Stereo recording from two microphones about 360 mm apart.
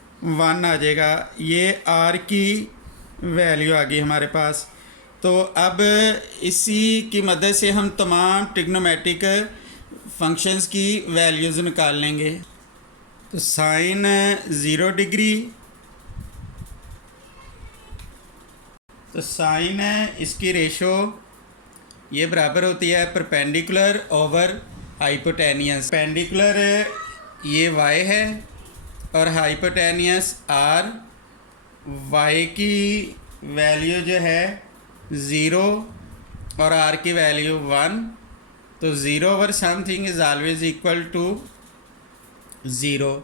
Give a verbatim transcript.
One आ जाएगा। ये are की वैल्यू आ गई हमारे पास। तो अब इसी की मदद से हम तमाम ट्रिग्नोमेट्रिक फंक्शंस की वैल्यूज़ निकाल लेंगे। तो साइन ज़ीरो डिग्री, तो साइन इसकी रेशो ये बराबर होती है परपेंडिकुलर ओवर हाइपोटेनियस। परपेंडिकुलर ये वाई है और हाइपोटेनियस आर। वाई की वैल्यू जो है ज़ीरो और आर की वैल्यू वन। तो zero over something is always equal to zero.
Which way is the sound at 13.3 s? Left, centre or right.
Left.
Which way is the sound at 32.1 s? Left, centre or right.
Left.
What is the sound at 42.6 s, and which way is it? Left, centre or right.
Speech, left.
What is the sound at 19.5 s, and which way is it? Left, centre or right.
Speech, left.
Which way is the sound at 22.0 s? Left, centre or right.
Left.